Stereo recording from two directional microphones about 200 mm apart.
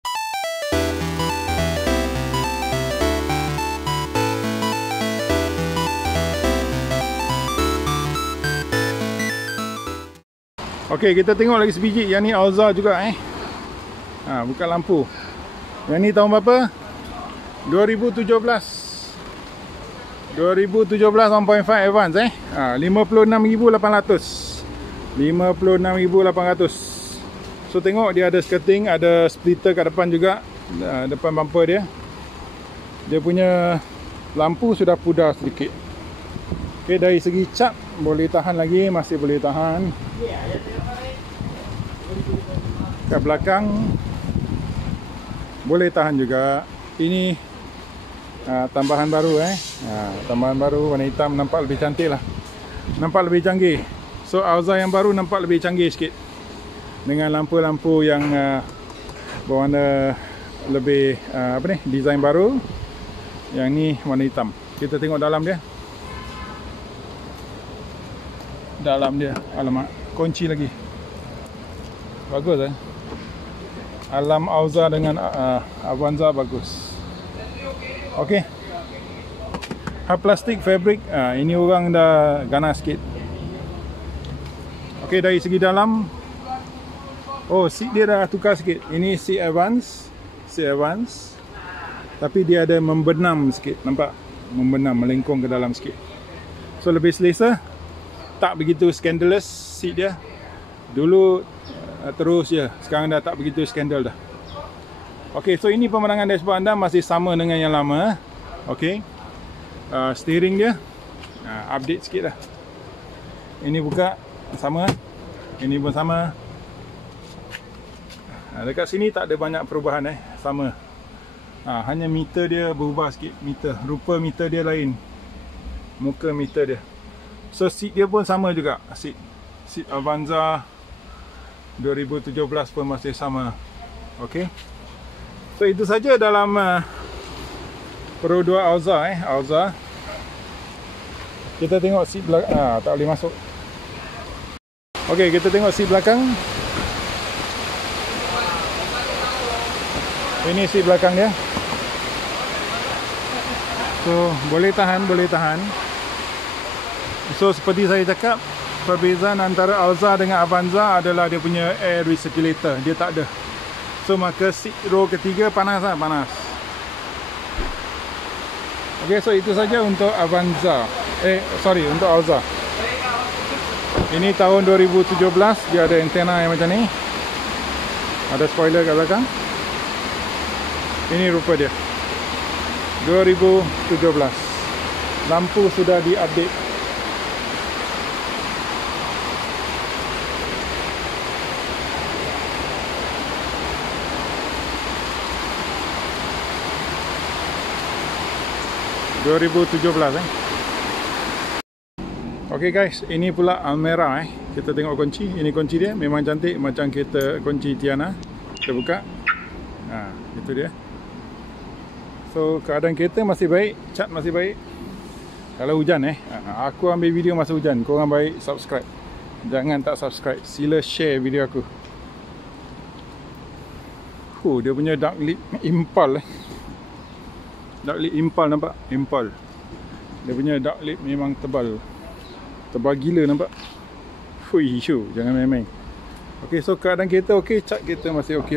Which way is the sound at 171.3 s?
10° right (ahead or behind).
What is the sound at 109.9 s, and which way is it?
Speech, 5° right (ahead or behind).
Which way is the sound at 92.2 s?
15° right (ahead or behind).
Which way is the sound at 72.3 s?
10° left (ahead or behind).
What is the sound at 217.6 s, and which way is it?
Speech, 15° right (ahead or behind).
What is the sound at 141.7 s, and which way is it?
Speech, 10° right (ahead or behind).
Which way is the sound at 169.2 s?
Centre (ahead or behind).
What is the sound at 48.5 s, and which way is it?
Speech, 10° right (ahead or behind).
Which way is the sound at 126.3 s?
5° left (ahead or behind).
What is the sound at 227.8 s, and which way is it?
Speech, 5° right (ahead or behind).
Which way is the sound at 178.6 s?
10° right (ahead or behind).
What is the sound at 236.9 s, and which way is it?
Speech, 5° right (ahead or behind).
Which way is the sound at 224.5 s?
10° left (ahead or behind).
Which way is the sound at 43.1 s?
10° right (ahead or behind).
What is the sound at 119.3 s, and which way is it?
Speech, 10° left (ahead or behind).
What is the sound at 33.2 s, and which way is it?
Speech, 5° right (ahead or behind).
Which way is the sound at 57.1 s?
20° right (ahead or behind).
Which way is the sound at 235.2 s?
15° left (ahead or behind).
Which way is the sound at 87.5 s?
15° right (ahead or behind).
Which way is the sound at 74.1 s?
10° right (ahead or behind).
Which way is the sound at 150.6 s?
10° right (ahead or behind).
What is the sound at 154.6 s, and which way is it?
Speech, 10° left (ahead or behind).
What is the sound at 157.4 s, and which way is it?
Speech, centre (ahead or behind).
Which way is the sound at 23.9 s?
10° right (ahead or behind).